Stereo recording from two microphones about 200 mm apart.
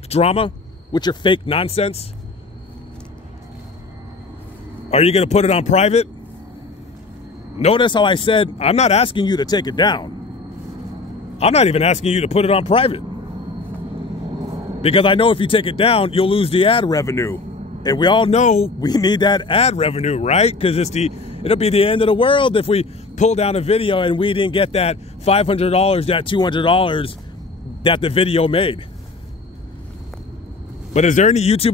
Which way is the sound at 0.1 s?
30° left (ahead or behind).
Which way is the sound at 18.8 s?
20° left (ahead or behind).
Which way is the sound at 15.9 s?
30° left (ahead or behind).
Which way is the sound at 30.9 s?
40° left (ahead or behind).